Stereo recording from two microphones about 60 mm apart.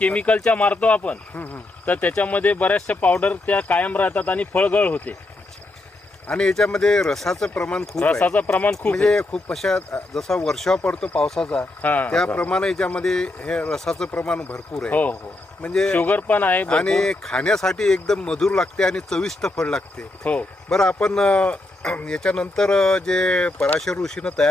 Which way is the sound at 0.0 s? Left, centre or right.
Left.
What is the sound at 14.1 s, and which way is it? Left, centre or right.
Speech, centre.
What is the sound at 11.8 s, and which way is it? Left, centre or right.
Speech, left.